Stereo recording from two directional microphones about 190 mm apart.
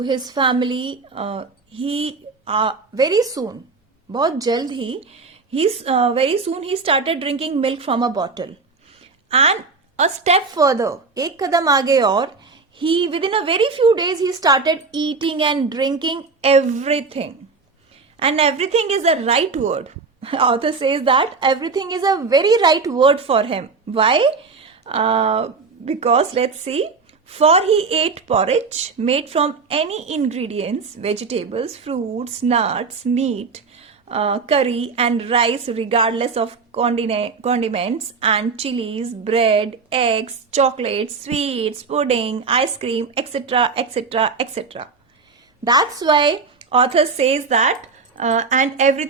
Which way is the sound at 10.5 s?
15° right (ahead or behind).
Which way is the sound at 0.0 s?
20° right (ahead or behind).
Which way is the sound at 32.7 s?
35° right (ahead or behind).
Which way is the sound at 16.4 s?
35° right (ahead or behind).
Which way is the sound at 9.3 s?
30° right (ahead or behind).